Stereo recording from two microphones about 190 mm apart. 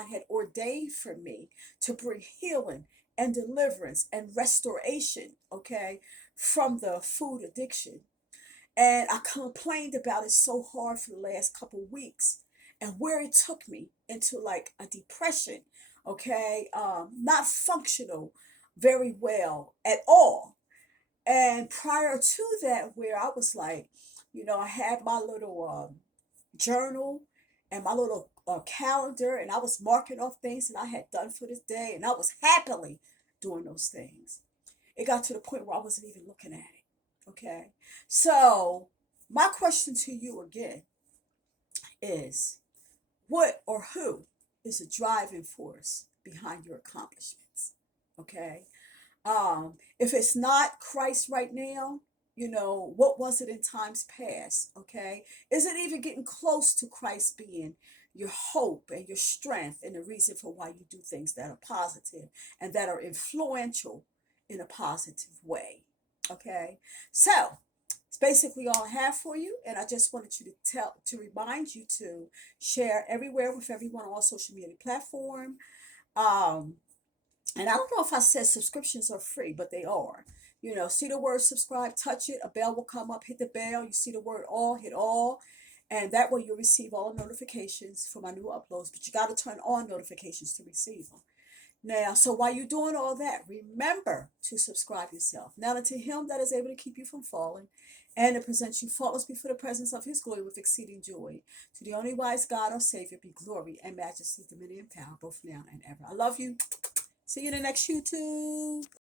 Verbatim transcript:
had ordained for me to bring healing and deliverance and restoration, okay, from the food addiction. And I complained about it so hard for the last couple of weeks, and where it took me into like a depression, okay, um, not functional very well at all. And prior to that, where I was like, you know, I had my little um, journal and my little uh, calendar, and I was marking off things that I had done for this day, and I was happily doing those things. It got to the point where I wasn't even looking at it, okay? So my question to you again is, what or who is the driving force behind your accomplishments, okay? Um, if it's not Christ right now, you know, what was it in times past, okay? Is it even getting close to Christ being your hope and your strength and the reason for why you do things that are positive and that are influential in a positive way, okay? So it's basically all I have for you, and I just wanted you to tell, to remind you to share everywhere with everyone on all social media platform. Um, and I don't know if I said subscriptions are free, but they are. You know, see the word subscribe, touch it, a bell will come up, hit the bell. You see the word all, hit all. And that way you'll receive all notifications for my new uploads. But you got to turn on notifications to receive them. Now, so while you're doing all that, remember to subscribe yourself. Now unto him that is able to keep you from falling and to present you faultless before the presence of his glory with exceeding joy. To the only wise God, our Savior, be glory and majesty, dominion and power, both now and ever. I love you. See you in the next YouTube.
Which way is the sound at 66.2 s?
15° right (ahead or behind).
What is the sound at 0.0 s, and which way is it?
Speech, 15° right (ahead or behind).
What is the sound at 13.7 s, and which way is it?
Speech, 15° right (ahead or behind).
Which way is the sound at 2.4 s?
15° right (ahead or behind).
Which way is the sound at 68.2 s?
15° right (ahead or behind).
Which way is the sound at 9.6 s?
15° right (ahead or behind).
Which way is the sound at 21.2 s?
15° right (ahead or behind).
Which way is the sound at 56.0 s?
20° right (ahead or behind).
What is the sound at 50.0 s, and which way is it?
Speech, 15° right (ahead or behind).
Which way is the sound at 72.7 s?
20° right (ahead or behind).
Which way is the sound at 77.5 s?
20° right (ahead or behind).